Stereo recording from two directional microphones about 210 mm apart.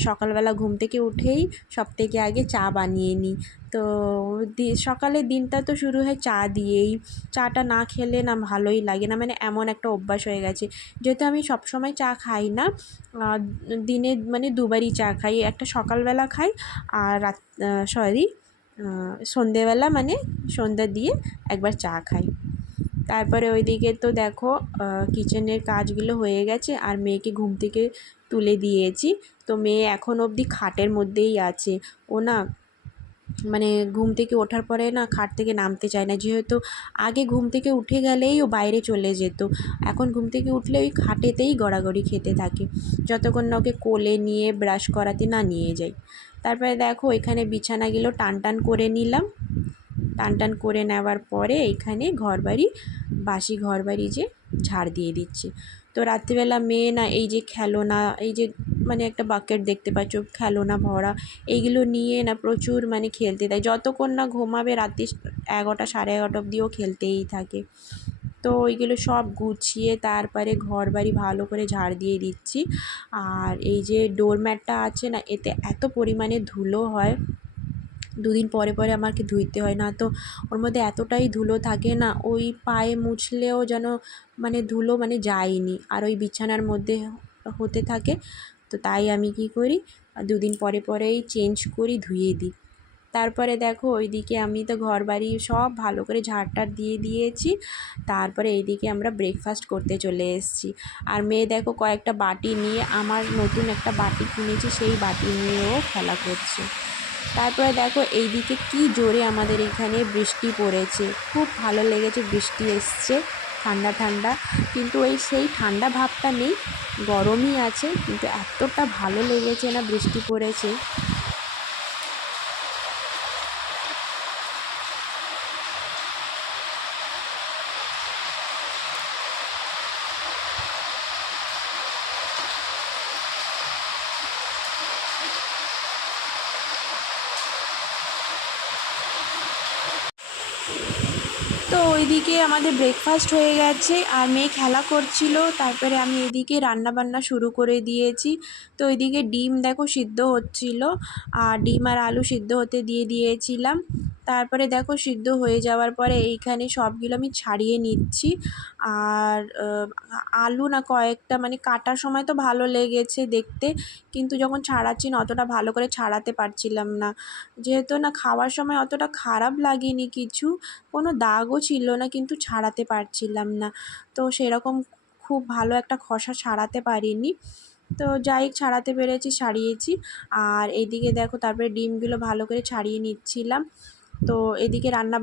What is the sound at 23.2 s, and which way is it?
Speech, 25° left (ahead or behind).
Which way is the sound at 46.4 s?
20° left (ahead or behind).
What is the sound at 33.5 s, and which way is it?
Speech, 25° left (ahead or behind).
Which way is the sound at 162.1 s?
20° left (ahead or behind).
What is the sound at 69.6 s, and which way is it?
Speech, 25° left (ahead or behind).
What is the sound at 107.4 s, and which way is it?
A woman's voice, 25° left (ahead or behind).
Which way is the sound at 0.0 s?
25° left (ahead or behind).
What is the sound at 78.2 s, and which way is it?
Speech, 20° left (ahead or behind).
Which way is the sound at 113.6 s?
20° left (ahead or behind).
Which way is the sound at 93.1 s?
20° left (ahead or behind).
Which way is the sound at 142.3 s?
25° left (ahead or behind).